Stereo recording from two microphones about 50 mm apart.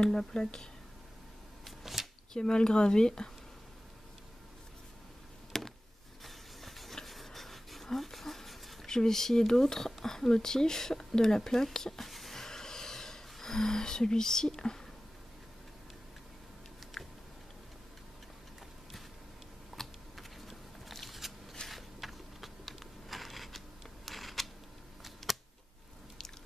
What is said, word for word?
La plaque qui est mal gravée. Hop. Je vais essayer d'autres motifs de la plaque. Celui-ci.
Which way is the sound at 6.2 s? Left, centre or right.
Centre.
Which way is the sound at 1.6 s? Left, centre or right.
Centre.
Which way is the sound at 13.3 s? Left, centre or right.
Centre.